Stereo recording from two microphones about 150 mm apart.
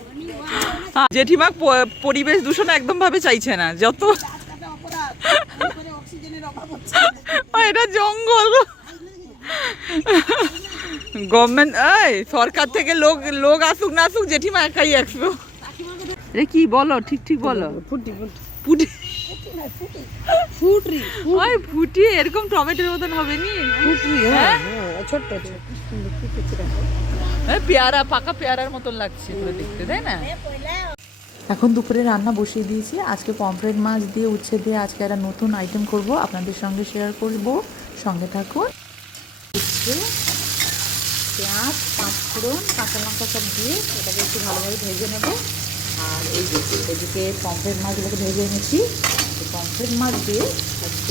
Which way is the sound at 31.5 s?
35° left (ahead or behind).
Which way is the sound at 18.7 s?
5° right (ahead or behind).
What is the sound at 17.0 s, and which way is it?
Speech, 10° right (ahead or behind).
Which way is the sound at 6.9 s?
5° left (ahead or behind).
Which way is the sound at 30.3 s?
90° right.